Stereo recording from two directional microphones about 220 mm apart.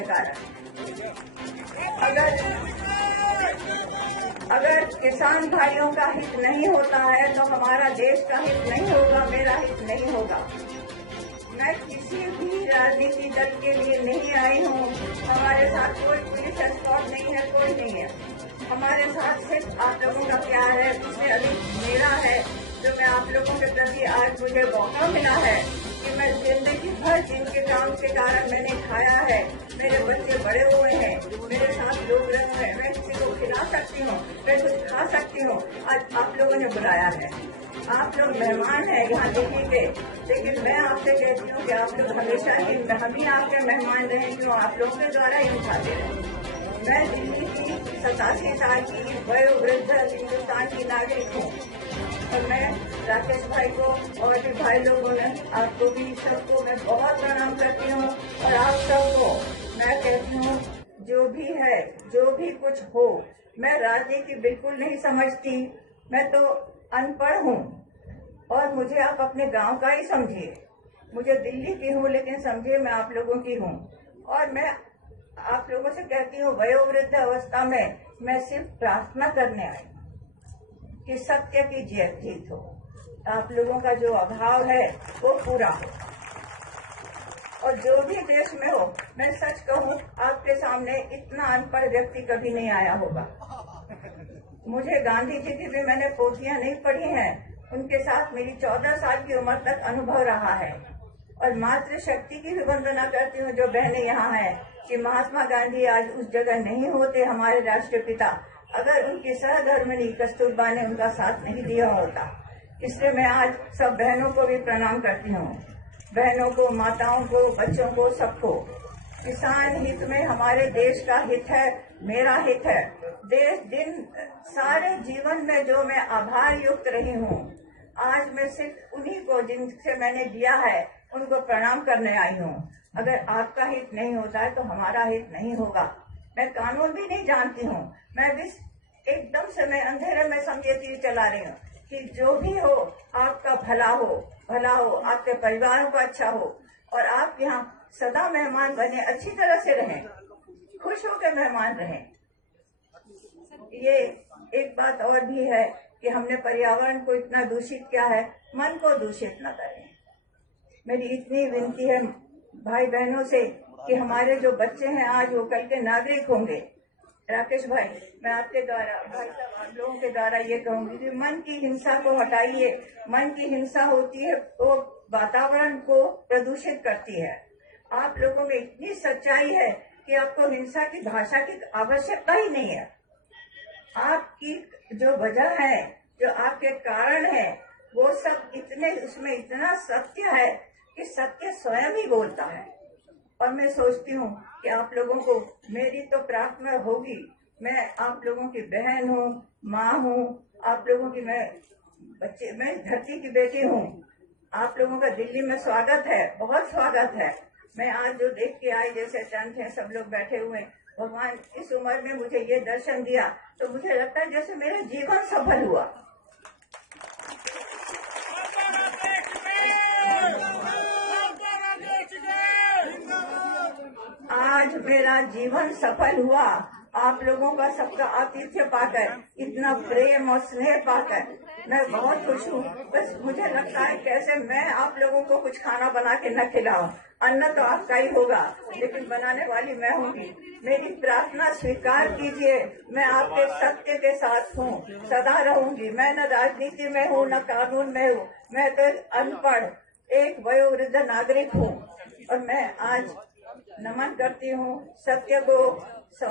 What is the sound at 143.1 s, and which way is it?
A woman's voice, 50° right (ahead or behind).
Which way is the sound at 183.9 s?
50° right (ahead or behind).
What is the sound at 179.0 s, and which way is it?
A woman's voice, 50° right (ahead or behind).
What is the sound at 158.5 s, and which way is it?
A woman's voice, 50° right (ahead or behind).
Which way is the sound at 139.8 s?
55° right (ahead or behind).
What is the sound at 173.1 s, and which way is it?
A woman's voice, 50° right (ahead or behind).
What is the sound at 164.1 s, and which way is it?
A woman's voice, 50° right (ahead or behind).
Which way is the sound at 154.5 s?
45° right (ahead or behind).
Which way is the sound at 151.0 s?
50° right (ahead or behind).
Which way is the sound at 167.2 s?
45° right (ahead or behind).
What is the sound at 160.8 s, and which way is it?
A woman's voice, 45° right (ahead or behind).